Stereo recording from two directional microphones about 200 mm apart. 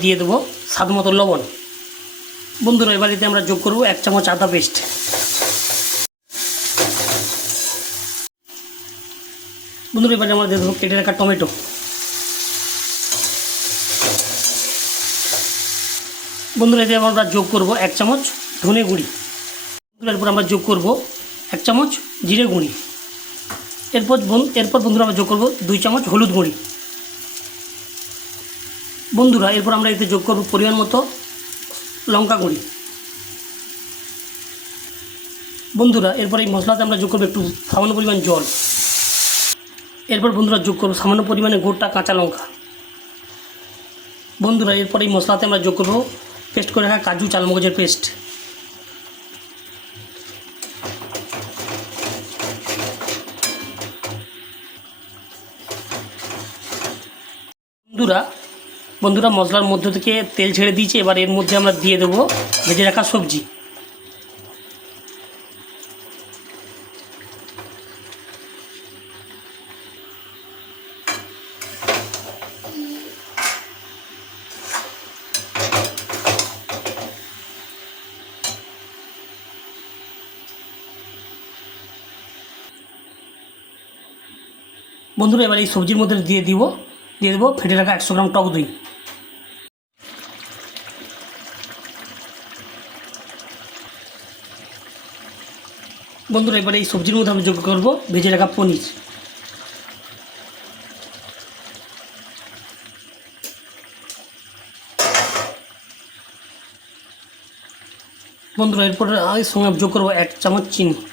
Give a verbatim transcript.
দিয়ে দেবো স্বাদ মতো লবণ। বন্ধুরা এবার এতে আমরা যোগ করব এক চামচ আদা পেস্ট, বন্ধুরা এবারে আমরা দিয়ে দেবো কেটে রাখা টমেটো, বন্ধুরা এতে আমরা যোগ করব এক চামচ ধনে গুঁড়ি, বন্ধুরা এরপর আমরা যোগ করব এক চামচ জিরে গুঁড়ি, এরপর এরপর বন্ধুরা আমরা যোগ করব দুই চামচ হলুদ গুঁড়ি। বন্ধুরা এরপর আমরা এতে যোগ করব পরিমাণ মতো লঙ্কা গুঁড়ি। বন্ধুরা এরপর এই মশলাতে আমরা যোগ করব একটু সামান্য পরিমাণ জল, এরপর বন্ধুরা যোগ করব সামান্য পরিমাণে গোটা কাঁচা লঙ্কা। বন্ধুরা এরপর এই মশলাতে আমরা যোগ করব পেস্ট করে রাখা কাজু চালমগজের পেস্ট। বন্ধুরা বন্ধুরা মশলার মধ্য থেকে তেল ছেড়ে দিয়েছে, এবার এর মধ্যে আমরা দিয়ে দেবো ভেজে রাখা সবজি। বন্ধুরা এবার এই সবজির মধ্যে দিয়ে দিব দিয়ে দেবো ফেটে রাখা একশো গ্রাম টক দই। বন্ধুরা এবারে এই সবজির মধ্যে আমি যোগ করব ভেজে রাখা পনির। বন্ধুরা এরপর আমি সঙ্গে যোগ করব এক চামচ চিনি।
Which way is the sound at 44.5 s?
20° left (ahead or behind).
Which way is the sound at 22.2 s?
5° left (ahead or behind).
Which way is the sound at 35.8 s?
20° left (ahead or behind).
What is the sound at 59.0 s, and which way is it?
A man's voice, 5° left (ahead or behind).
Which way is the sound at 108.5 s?
15° left (ahead or behind).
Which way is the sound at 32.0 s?
15° left (ahead or behind).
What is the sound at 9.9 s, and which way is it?
Speech, 20° left (ahead or behind).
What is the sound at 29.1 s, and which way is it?
Speech, 15° left (ahead or behind).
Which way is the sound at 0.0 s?
5° left (ahead or behind).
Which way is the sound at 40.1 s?
10° left (ahead or behind).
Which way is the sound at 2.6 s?
15° left (ahead or behind).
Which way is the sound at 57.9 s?
5° left (ahead or behind).